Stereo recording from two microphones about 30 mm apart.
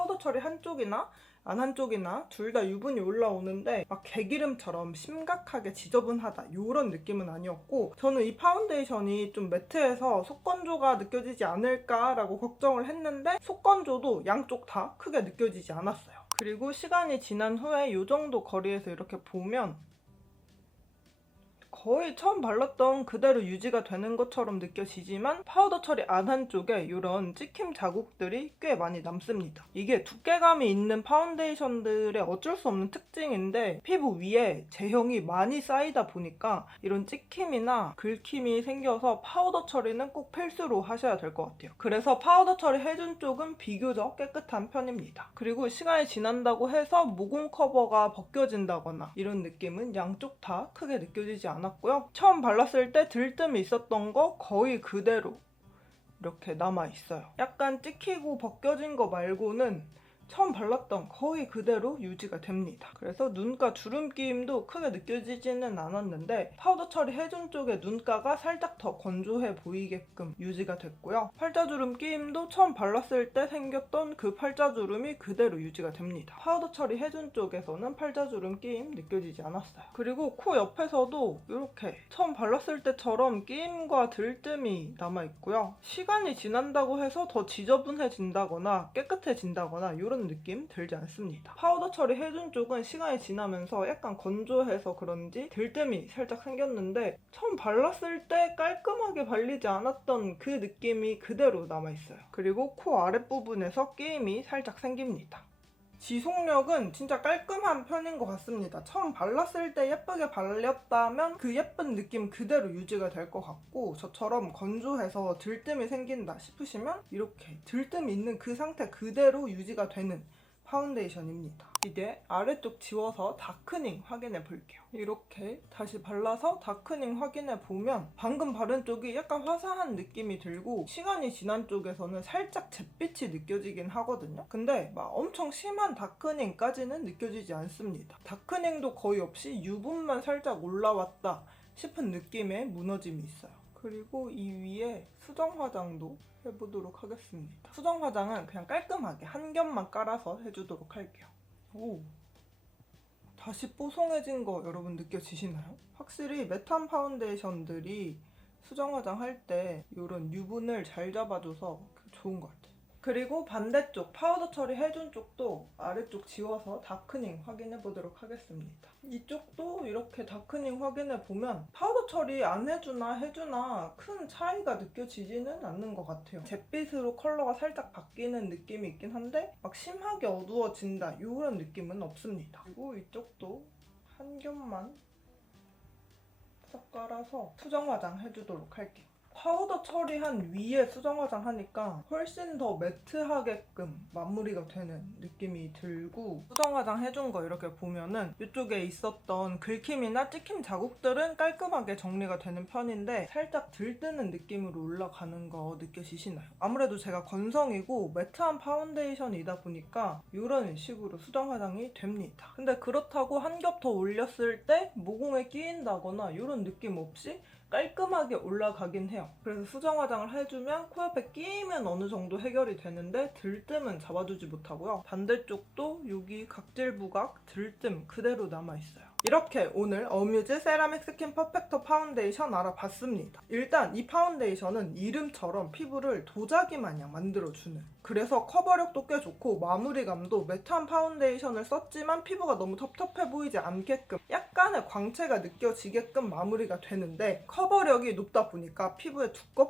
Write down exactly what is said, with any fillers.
파우더 처리 한쪽이나 안 한쪽이나 둘 다 유분이 올라오는데 막 개기름처럼 심각하게 지저분하다 이런 느낌은 아니었고, 저는 이 파운데이션이 좀 매트해서 속건조가 느껴지지 않을까라고 걱정을 했는데 속건조도 양쪽 다 크게 느껴지지 않았어요. 그리고 시간이 지난 후에 이 정도 거리에서 이렇게 보면 거의 처음 발랐던 그대로 유지가 되는 것처럼 느껴지지만 파우더 처리 안 한쪽에 이런 찍힘 자국들이 꽤 많이 남습니다. 이게 두께감이 있는 파운데이션들의 어쩔 수 없는 특징인데 피부 위에 제형이 많이 쌓이다 보니까 이런 찍힘이나 긁힘이 생겨서 파우더 처리는 꼭 필수로 하셔야 될 것 같아요. 그래서 파우더 처리 해준 쪽은 비교적 깨끗한 편입니다. 그리고 시간이 지난다고 해서 모공 커버가 벗겨진다거나 이런 느낌은 양쪽 다 크게 느껴지지 않았고 고요. 처음 발랐을 때 들뜸이 있었던 거 거의 그대로 이렇게 남아있어요. 약간 찍히고 벗겨진 거 말고는 처음 발랐던 거의 그대로 유지가 됩니다. 그래서 눈가 주름 끼임도 크게 느껴지지는 않았는데 파우더 처리 해준 쪽의 눈가가 살짝 더 건조해 보이게끔 유지가 됐고요. 팔자주름 끼임도 처음 발랐을 때 생겼던 그 팔자주름이 그대로 유지가 됩니다. 파우더 처리 해준 쪽에서는 팔자주름 끼임 느껴지지 않았어요. 그리고 코 옆에서도 이렇게 처음 발랐을 때처럼 끼임과 들뜸이 남아있고요. 시간이 지난다고 해서 더 지저분해진다거나 깨끗해진다거나 이런 느낌 들지 않습니다. 파우더 처리 해준 쪽은 시간이 지나면서 약간 건조해서 그런지 들뜸이 살짝 생겼는데 처음 발랐을 때 깔끔하게 발리지 않았던 그 느낌이 그대로 남아있어요. 그리고 코 아랫부분에서 끼임이 살짝 생깁니다. 지속력은 진짜 깔끔한 편인 것 같습니다. 처음 발랐을 때 예쁘게 발렸다면 그 예쁜 느낌 그대로 유지가 될 것 같고, 저처럼 건조해서 들뜸이 생긴다 싶으시면 이렇게 들뜸이 있는 그 상태 그대로 유지가 되는 파운데이션입니다. 이제 아래쪽 지워서 다크닝 확인해 볼게요. 이렇게 다시 발라서 다크닝 확인해 보면 방금 바른 쪽이 약간 화사한 느낌이 들고 시간이 지난 쪽에서는 살짝 잿빛이 느껴지긴 하거든요. 근데 막 엄청 심한 다크닝까지는 느껴지지 않습니다. 다크닝도 거의 없이 유분만 살짝 올라왔다 싶은 느낌의 무너짐이 있어요. 그리고 이 위에 수정 화장도 해보도록 하겠습니다. 수정 화장은 그냥 깔끔하게 한 겹만 깔아서 해주도록 할게요. 오, 다시 뽀송해진 거 여러분 느껴지시나요? 확실히 매트한 파운데이션들이 수정 화장할 때 이런 유분을 잘 잡아줘서 좋은 것 같아요. 그리고 반대쪽 파우더 처리 해준 쪽도 아래쪽 지워서 다크닝 확인해 보도록 하겠습니다. 이쪽도 이렇게 다크닝 확인해 보면 파우더 처리 안 해주나 해주나 큰 차이가 느껴지지는 않는 것 같아요. 잿빛으로 컬러가 살짝 바뀌는 느낌이 있긴 한데 막 심하게 어두워진다 이런 느낌은 없습니다. 그리고 이쪽도 한 겹만 싹 깔아서 수정 화장 해주도록 할게요. 파우더 처리한 위에 수정 화장 하니까 훨씬 더 매트하게끔 마무리가 되는 느낌이 들고, 수정 화장 해준 거 이렇게 보면은 이쪽에 있었던 긁힘이나 찍힘 자국들은 깔끔하게 정리가 되는 편인데 살짝 들뜨는 느낌으로 올라가는 거 느껴지시나요? 아무래도 제가 건성이고 매트한 파운데이션이다 보니까 이런 식으로 수정 화장이 됩니다. 근데 그렇다고 한 겹 더 올렸을 때 모공에 끼인다거나 이런 느낌 없이 깔끔하게 올라가긴 해요. 그래서 수정 화장을 해주면 코 옆에 끼임은 어느 정도 해결이 되는데 들뜸은 잡아주지 못하고요. 반대쪽도 여기 각질 부각, 들뜸 그대로 남아있어요. 이렇게 오늘 어뮤즈 세라믹 스킨 퍼펙터 파운데이션 알아봤습니다. 일단 이 파운데이션은 이름처럼 피부를 도자기 마냥 만들어주는, 그래서 커버력도 꽤 좋고 마무리감도 매트한 파운데이션을 썼지만 피부가 너무 텁텁해 보이지 않게끔 약간의 광채가 느껴지게끔 마무리가 되는데 커버력이 높다 보니까 피부에 두껍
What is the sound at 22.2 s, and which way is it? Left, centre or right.
A woman's voice, centre.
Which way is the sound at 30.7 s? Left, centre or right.
Centre.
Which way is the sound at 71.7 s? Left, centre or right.
Centre.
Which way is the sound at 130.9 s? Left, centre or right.
Centre.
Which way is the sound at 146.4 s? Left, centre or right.
Left.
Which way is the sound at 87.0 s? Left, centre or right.
Left.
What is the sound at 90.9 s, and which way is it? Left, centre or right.
Speech, right.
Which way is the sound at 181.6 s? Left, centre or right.
Centre.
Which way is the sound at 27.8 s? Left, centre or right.
Right.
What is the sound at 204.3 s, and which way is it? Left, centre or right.
Speech, centre.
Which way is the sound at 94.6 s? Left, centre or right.
Centre.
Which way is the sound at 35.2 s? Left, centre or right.
Centre.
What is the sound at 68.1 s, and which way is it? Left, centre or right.
Speech, centre.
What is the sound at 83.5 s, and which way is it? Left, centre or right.
Speech, left.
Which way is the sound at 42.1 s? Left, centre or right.
Left.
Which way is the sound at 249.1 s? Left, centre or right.
Centre.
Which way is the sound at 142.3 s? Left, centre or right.
Centre.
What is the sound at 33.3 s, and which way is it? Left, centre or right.
Speech, centre.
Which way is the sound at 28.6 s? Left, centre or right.
Centre.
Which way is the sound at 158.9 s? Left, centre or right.
Centre.